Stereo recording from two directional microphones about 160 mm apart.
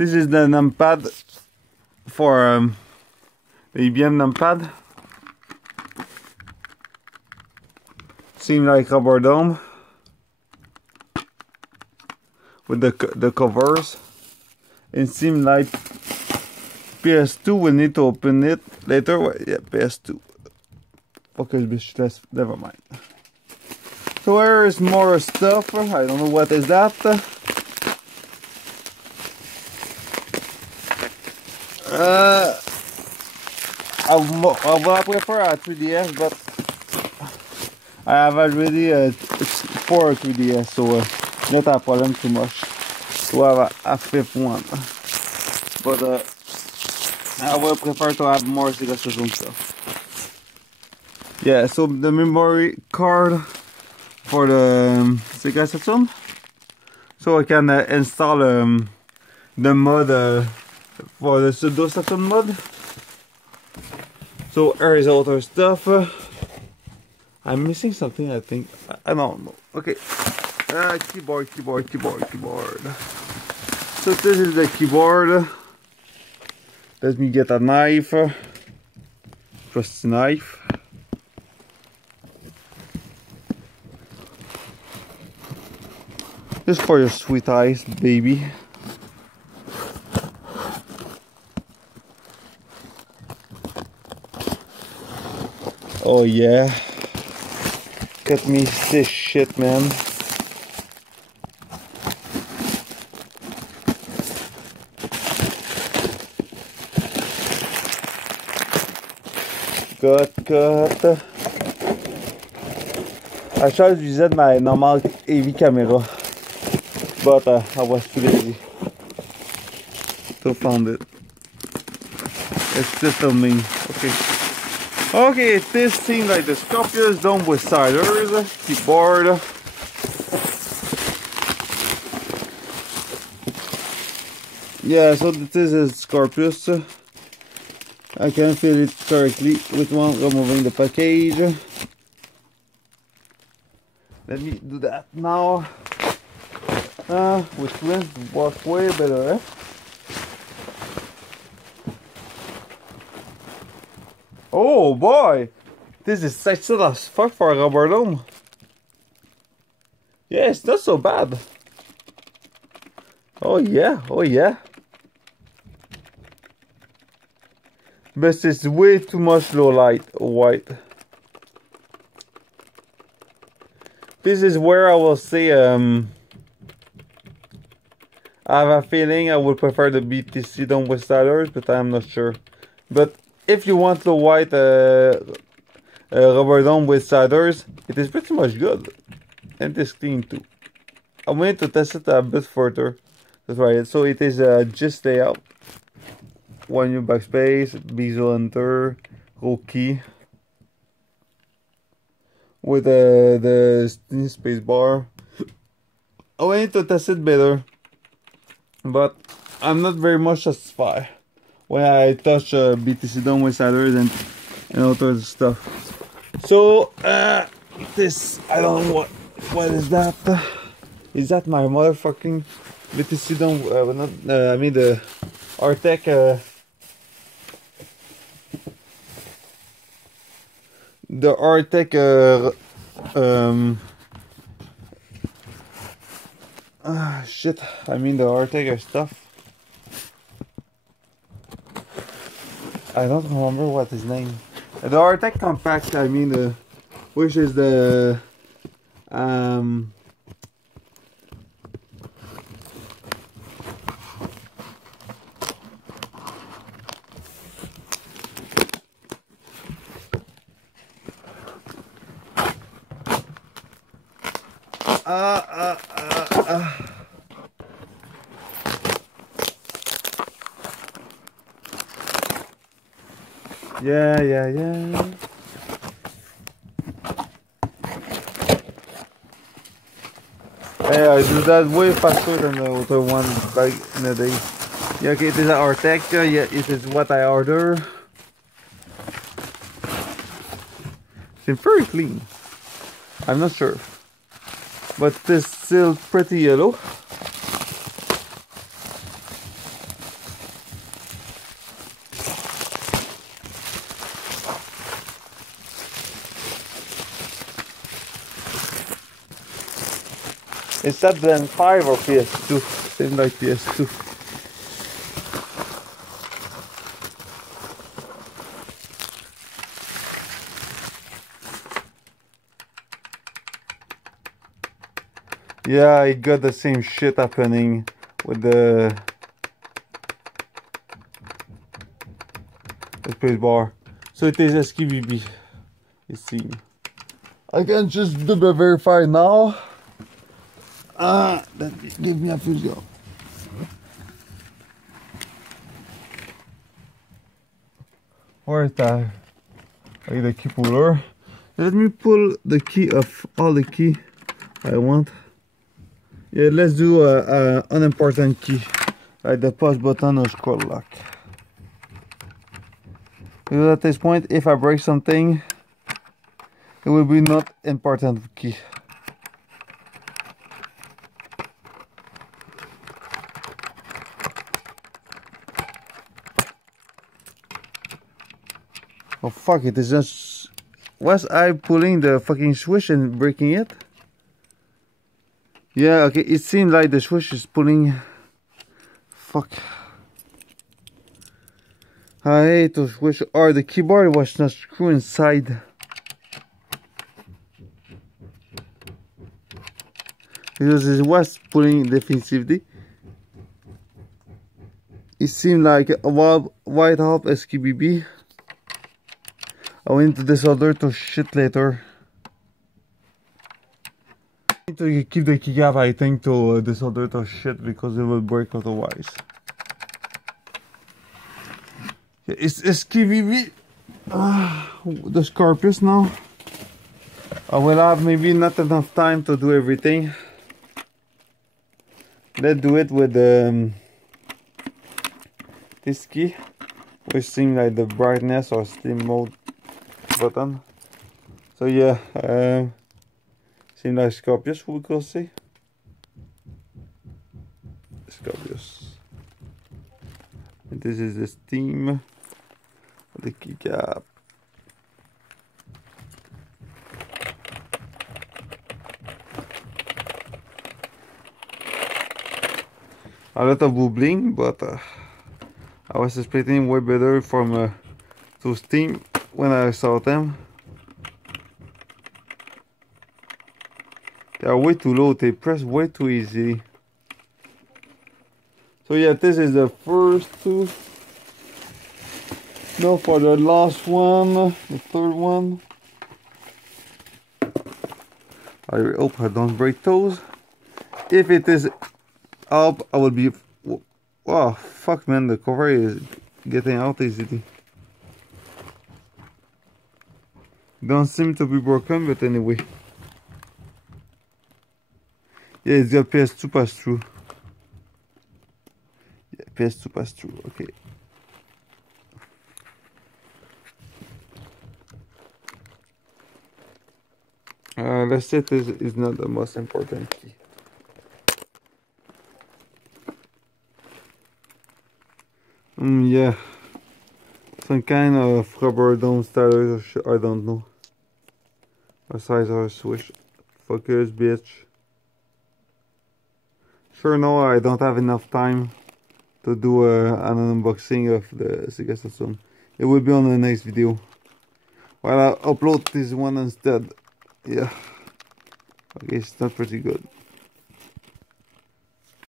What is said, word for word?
This is the numpad for um, the I B M numpad. Seems like rubber dome with the the covers. It seems like P S two. We need to open it later. Yeah, P S two. Focus business. Never mind. So here is more stuff. I don't know what is that. Uh, I would prefer a three D S, but I have already a four three D S, so uh, not a problem too much to have a, a fifth one. But uh, I would prefer to have more Sega System stuff. Yeah, so the memory card for the um, Sega System, so I can uh, install um, the mod uh, for the pseudo Saturn mod. So here is all the stuff. Uh, I'm missing something, I think. I, I don't know. Okay. Uh, keyboard, keyboard, keyboard, keyboard. So this is the keyboard. Let me get a knife. Trusty knife. Just for your sweet eyes, baby. Oh yeah. Cut me this shit, man. Cut, cut. I tried to use my normal A V camera, but uh, I was too lazy to find it. It's still filming. Okay. Okay, this seems like the Scorpius done with sliders, keyboard. Yeah, so this is Scorpius. I can feel it correctly with one removing the package. Let me do that now. Uh, with twins work way better, eh? Oh boy! This is sexy as fuck for a rubber dome. Yeah, it's not so bad. Oh yeah, oh yeah. But it's way too much low light white. This is where I will say um I have a feeling I would prefer the B T C done with sliders, but I'm not sure. But if you want the white uh, uh, rubber dome with sliders, it is pretty much good. And it is clean too. I'm going to test it a bit further. That's right. So it is uh, just layout. One new backspace, bezel enter, row key. With uh, the space bar. I'm going to test it better. But I'm not very much satisfied when I touch uh, B T C dome with sliders and, and all sorts of stuff. So, uh, this, I don't know what, what is that? Is that my motherfucking B T C dome? Uh, not, uh, I mean the Artec. Uh, the Artec. Uh, um, ah, shit. I mean the Artec stuff. I don't remember what his name. The Artec Compact, I mean, uh, which is the um, uh, uh, uh, uh. Yeah, yeah, yeah. Hey, I do that way faster than the other one back in the day. Yeah, okay, it is an Artec. Yeah, it is what I order. Seems very clean. I'm not sure, but this is still pretty yellow. Is that then five or P S two? Seems like P S two. Yeah, I got the same shit happening with the space bar. So it is S K V B, it seems. I can just double verify now. Ah, let me, give me a few go. Where is that? Like the key puller. Let me pull the key of all the key I want. Yeah, let's do a, a unimportant key, like the push button or scroll lock. Because at this point, if I break something, it will be not important key. Oh fuck it, it's just... Was I pulling the fucking switch and breaking it? Yeah, okay, it seems like the switch is pulling... Fuck. I hate to switch, or the keyboard was not screwed inside. Because it was pulling defensively. It seemed like a white half S K B B. I went to desolder to shit later. I need to keep the keycap, I think, to uh, desolder to shit because it will break otherwise. Yeah, it's S K V B. Uh, the Scorpius now. I will have maybe not enough time to do everything. Let's do it with um, this key, which seems like the brightness or slim mode button. So yeah, um, seems like Scorpius, we could see. Scorpius. And this is the Steam, the keycap. A lot of bubbling, but uh, I was expecting way better from uh, to Steam when I saw them. They are way too low, they press way too easy. So yeah, this is the first two. Now for the last one, the third one. I hope I don't break those. If it is up, I will be... Wow, fuck man, the cover is getting out easily. Don't seem to be broken, but anyway. Yeah, it's got P S two pass through. Yeah, P S two pass through, okay. Uh, let's say this is not the most important key. Mm, yeah, some kind of rubber dome style, I don't know. A size or a switch. Focus, bitch. Sure, no, I don't have enough time to do uh, an unboxing of the Sega Saturn. It will be on the next video. Well, I'll upload this one instead. Yeah. Okay, it's not pretty good.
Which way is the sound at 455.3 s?
40° left (ahead or behind).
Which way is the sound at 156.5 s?
30° right (ahead or behind).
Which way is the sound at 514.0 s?
30° right (ahead or behind).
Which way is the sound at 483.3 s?
40° right (ahead or behind).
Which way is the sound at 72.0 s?
Centre (ahead or behind).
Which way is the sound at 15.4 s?
30° right (ahead or behind).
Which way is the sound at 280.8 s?
30° right (ahead or behind).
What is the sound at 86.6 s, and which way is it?
Speech, 20° right (ahead or behind).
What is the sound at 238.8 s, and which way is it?
Speech, 35° right (ahead or behind).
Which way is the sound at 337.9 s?
60° right (ahead or behind).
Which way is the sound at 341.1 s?
40° right (ahead or behind).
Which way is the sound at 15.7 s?
65° right (ahead or behind).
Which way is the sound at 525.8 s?
10° right (ahead or behind).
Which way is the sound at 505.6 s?
20° right (ahead or behind).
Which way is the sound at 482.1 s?
40° right (ahead or behind).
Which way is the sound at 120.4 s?
10° right (ahead or behind).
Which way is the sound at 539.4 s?
5° right (ahead or behind).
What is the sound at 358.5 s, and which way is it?
Speech, 35° right (ahead or behind).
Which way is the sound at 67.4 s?
35° left (ahead or behind).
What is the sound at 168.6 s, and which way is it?
Speech, 10° right (ahead or behind).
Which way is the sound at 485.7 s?
60° right (ahead or behind).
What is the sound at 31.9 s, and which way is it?
Speech, 5° left (ahead or behind).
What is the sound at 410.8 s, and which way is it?
Speech, 5° right (ahead or behind).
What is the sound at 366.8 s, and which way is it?
Speech, 10° right (ahead or behind).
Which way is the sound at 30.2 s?
65° right (ahead or behind).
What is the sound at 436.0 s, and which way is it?
Speech, 15° right (ahead or behind).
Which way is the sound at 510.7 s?
40° right (ahead or behind).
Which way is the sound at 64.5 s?
35° left (ahead or behind).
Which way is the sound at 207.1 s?
25° right (ahead or behind).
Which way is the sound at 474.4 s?
Centre (ahead or behind).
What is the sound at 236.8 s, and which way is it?
Speech, 20° right (ahead or behind).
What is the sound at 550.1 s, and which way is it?
Crumpling, 50° right (ahead or behind).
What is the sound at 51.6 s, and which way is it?
Speech, 20° left (ahead or behind).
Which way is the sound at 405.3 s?
20° right (ahead or behind).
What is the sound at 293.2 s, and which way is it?
Speech, 25° right (ahead or behind).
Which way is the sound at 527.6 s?
10° right (ahead or behind).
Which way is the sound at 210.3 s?
45° right (ahead or behind).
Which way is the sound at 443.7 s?
5° right (ahead or behind).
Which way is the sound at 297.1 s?
30° right (ahead or behind).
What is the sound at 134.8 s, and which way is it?
Speech, 20° right (ahead or behind).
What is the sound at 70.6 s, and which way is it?
Speech, 15° left (ahead or behind).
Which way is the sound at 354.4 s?
20° right (ahead or behind).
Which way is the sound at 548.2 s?
Centre (ahead or behind).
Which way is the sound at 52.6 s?
10° left (ahead or behind).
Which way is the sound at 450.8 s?
10° right (ahead or behind).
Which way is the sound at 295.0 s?
15° right (ahead or behind).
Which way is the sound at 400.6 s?
10° right (ahead or behind).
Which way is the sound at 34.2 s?
20° left (ahead or behind).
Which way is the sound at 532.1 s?
15° right (ahead or behind).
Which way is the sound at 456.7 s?
10° left (ahead or behind).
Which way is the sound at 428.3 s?
15° right (ahead or behind).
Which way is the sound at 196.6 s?
15° right (ahead or behind).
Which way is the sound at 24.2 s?
25° right (ahead or behind).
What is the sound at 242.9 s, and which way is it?
Speech, 50° right (ahead or behind).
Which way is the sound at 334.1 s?
30° right (ahead or behind).